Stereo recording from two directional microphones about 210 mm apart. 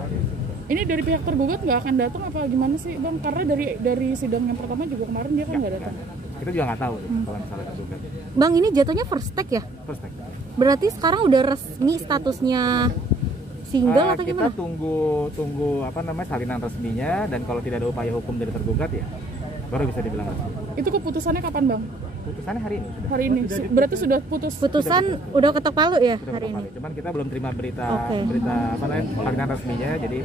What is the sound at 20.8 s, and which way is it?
A woman's voice, 45° right (ahead or behind).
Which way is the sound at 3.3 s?
45° right (ahead or behind).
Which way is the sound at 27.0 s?
5° left (ahead or behind).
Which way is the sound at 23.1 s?
45° right (ahead or behind).